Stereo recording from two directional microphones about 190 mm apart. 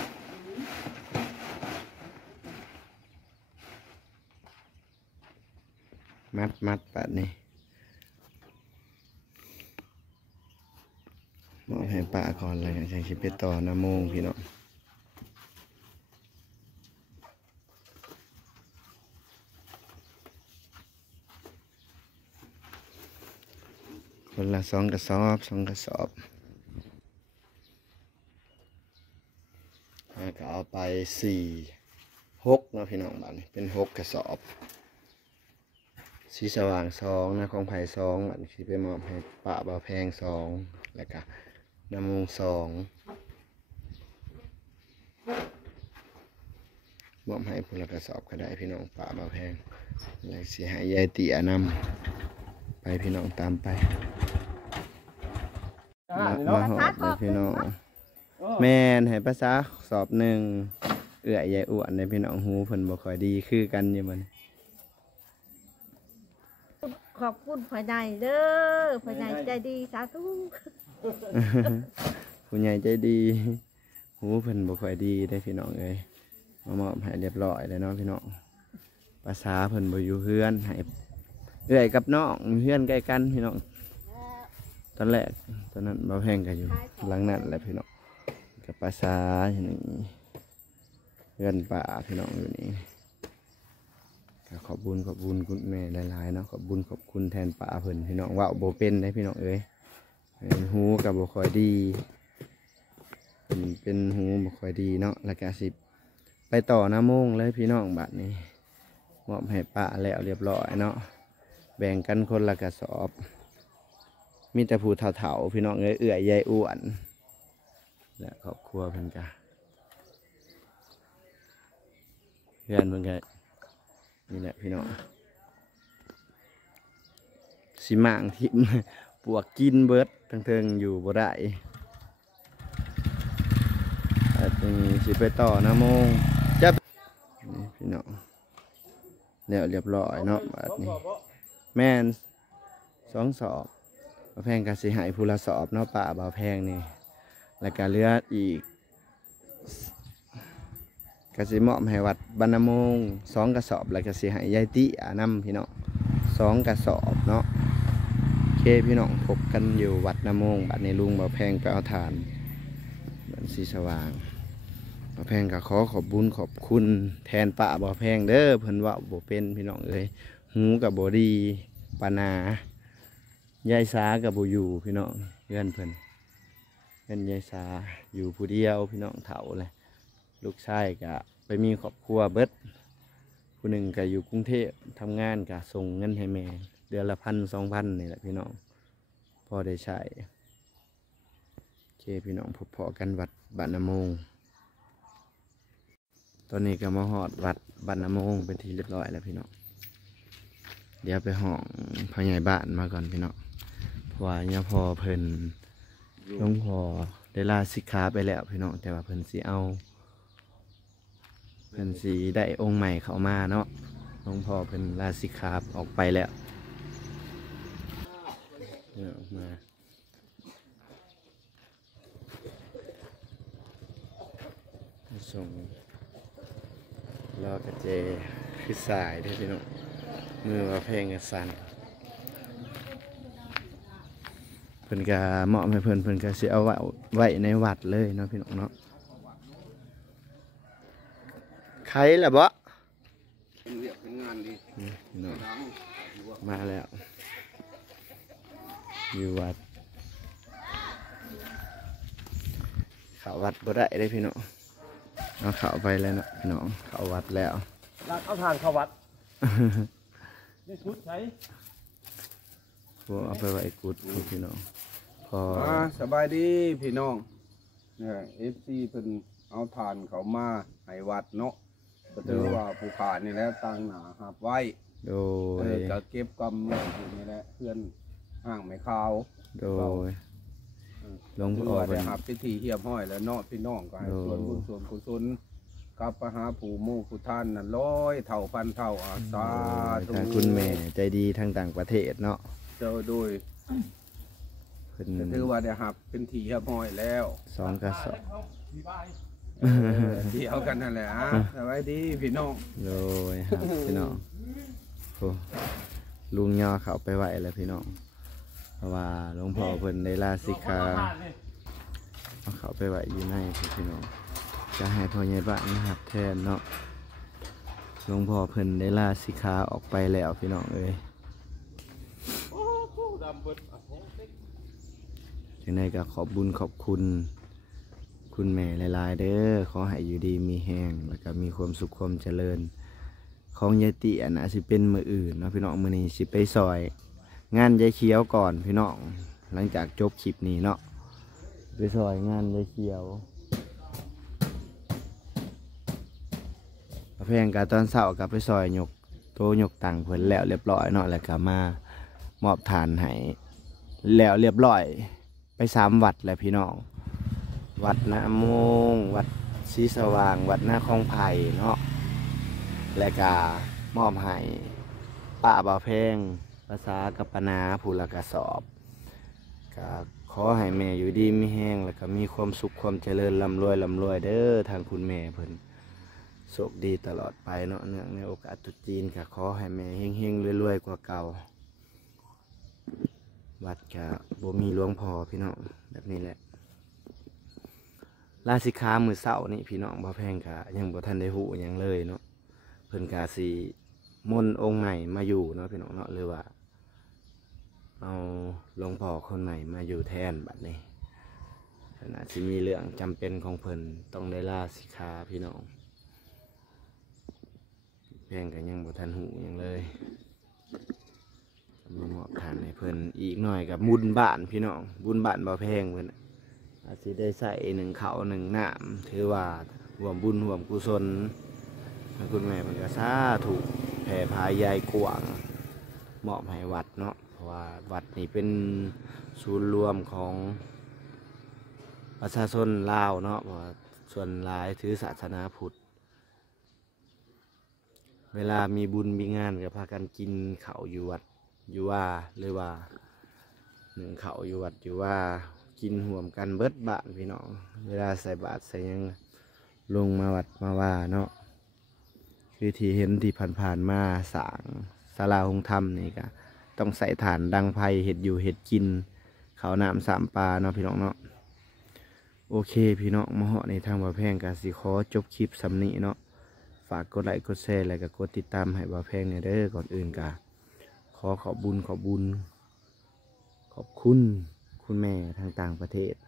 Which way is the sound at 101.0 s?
10° left (ahead or behind).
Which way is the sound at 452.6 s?
5° left (ahead or behind).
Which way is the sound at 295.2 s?
15° left (ahead or behind).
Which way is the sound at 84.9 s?
10° left (ahead or behind).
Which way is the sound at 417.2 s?
15° right (ahead or behind).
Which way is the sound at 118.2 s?
5° left (ahead or behind).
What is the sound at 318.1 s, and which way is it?
Speech, 10° left (ahead or behind).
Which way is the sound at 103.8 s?
Centre (ahead or behind).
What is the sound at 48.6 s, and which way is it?
Speech, 5° right (ahead or behind).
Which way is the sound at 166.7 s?
5° left (ahead or behind).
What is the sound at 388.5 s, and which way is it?
Speech, 5° left (ahead or behind).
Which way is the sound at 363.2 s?
20° left (ahead or behind).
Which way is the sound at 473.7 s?
20° right (ahead or behind).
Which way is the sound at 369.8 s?
15° left (ahead or behind).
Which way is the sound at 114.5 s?
5° right (ahead or behind).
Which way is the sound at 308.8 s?
10° left (ahead or behind).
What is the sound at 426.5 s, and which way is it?
Speech, centre (ahead or behind).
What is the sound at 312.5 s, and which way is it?
Speech, 10° left (ahead or behind).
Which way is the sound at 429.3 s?
5° left (ahead or behind).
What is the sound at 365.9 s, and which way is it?
Speech, 5° right (ahead or behind).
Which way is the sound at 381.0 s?
15° left (ahead or behind).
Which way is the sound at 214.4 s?
15° left (ahead or behind).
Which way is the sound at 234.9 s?
Centre (ahead or behind).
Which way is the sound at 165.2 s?
5° left (ahead or behind).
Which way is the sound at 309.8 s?
10° left (ahead or behind).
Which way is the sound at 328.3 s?
5° left (ahead or behind).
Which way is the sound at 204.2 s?
5° right (ahead or behind).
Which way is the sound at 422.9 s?
Centre (ahead or behind).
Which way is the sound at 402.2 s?
5° left (ahead or behind).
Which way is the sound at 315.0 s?
15° left (ahead or behind).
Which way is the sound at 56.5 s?
Centre (ahead or behind).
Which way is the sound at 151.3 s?
Centre (ahead or behind).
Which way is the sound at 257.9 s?
10° right (ahead or behind).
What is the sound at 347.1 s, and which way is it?
Speech, 5° left (ahead or behind).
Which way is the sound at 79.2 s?
10° left (ahead or behind).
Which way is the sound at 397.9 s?
5° left (ahead or behind).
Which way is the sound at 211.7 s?
5° left (ahead or behind).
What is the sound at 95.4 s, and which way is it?
Speech, 5° left (ahead or behind).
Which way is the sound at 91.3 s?
10° left (ahead or behind).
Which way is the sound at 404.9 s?
5° left (ahead or behind).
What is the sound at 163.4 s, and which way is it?
Speech, 5° left (ahead or behind).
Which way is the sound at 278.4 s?
Centre (ahead or behind).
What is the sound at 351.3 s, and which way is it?
Speech, 30° left (ahead or behind).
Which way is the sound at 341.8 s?
10° right (ahead or behind).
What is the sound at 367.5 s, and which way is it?
Speech, 15° left (ahead or behind).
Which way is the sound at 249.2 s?
Centre (ahead or behind).